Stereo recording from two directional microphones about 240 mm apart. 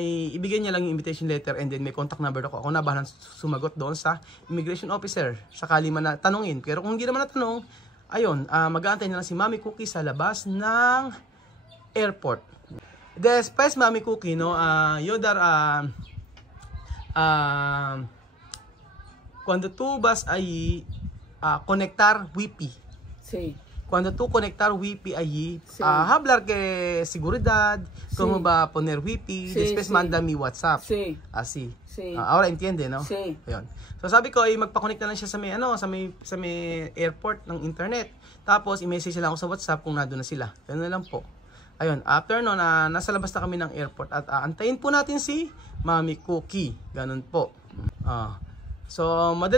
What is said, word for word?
ibigay niya lang yung invitation letter and then may contact number ako. Ako na bahalang sumagot doon sa immigration officer. Sakali man na tanungin. Pero kung hindi naman natanong, ayun, uh, mag-aantay na lang si Mami Cookie sa labas ng airport. Despite Mami Cookie, no, uh, Yodar, uh, uh, cuando tú vas allí a uh, conectar Wi-Fi. Sí. Cuando tú conectar Wi-Fi allí, sí. uh, hablar que seguridad, sí. cómo va a poner Wi-Fi, sí, después sí. manda mi WhatsApp. Sí. Así. Sí. Uh, ahora entiende, no? Sí. Ayun. So sabi ko, ay magpa-connect na lang siya sa may ano, sa may sa may airport ng internet. Tapos i-message lang ako sa WhatsApp kung nandoon na sila. Ganun na lang po. Ayun, after no, na nasa labas na kami ng airport at uh, antayin po natin si Mami Cookie. Ganun po. Ah. Uh, so madali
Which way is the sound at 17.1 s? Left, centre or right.
Left.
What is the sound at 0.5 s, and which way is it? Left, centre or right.
A man's voice, centre.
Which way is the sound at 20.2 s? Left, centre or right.
Centre.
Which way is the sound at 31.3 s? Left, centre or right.
Centre.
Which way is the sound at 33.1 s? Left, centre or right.
Centre.